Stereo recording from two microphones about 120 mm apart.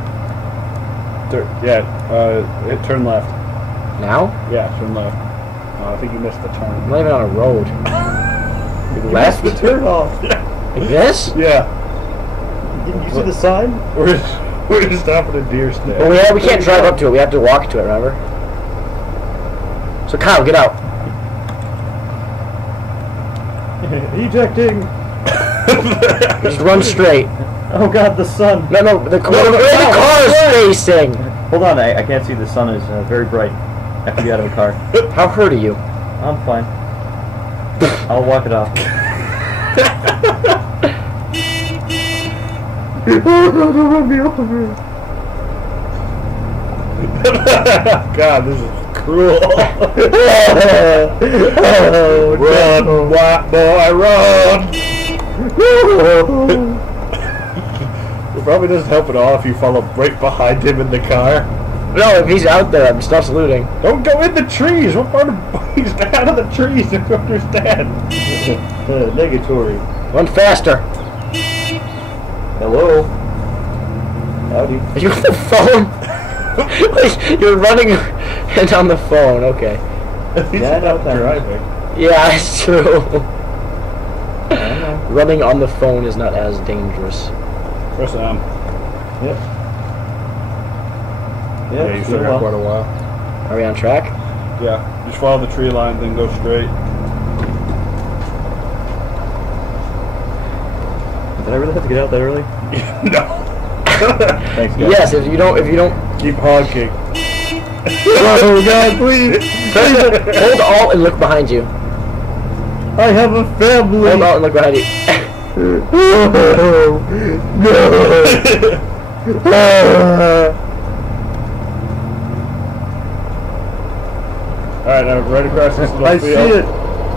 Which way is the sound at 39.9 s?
35° right (ahead or behind).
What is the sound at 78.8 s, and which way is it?
Speech, 20° right (ahead or behind).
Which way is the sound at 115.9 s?
15° left (ahead or behind).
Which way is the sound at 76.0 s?
25° right (ahead or behind).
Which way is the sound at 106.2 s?
25° right (ahead or behind).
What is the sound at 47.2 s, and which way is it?
A man's voice, 30° right (ahead or behind).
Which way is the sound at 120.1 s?
25° left (ahead or behind).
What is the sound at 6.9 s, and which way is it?
A man's voice, 5° right (ahead or behind).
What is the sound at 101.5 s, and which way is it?
Speech, 30° left (ahead or behind).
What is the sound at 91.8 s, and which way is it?
Speech, 25° right (ahead or behind).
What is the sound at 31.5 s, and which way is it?
Speech, 15° left (ahead or behind).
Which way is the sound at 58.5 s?
25° right (ahead or behind).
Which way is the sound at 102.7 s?
20° right (ahead or behind).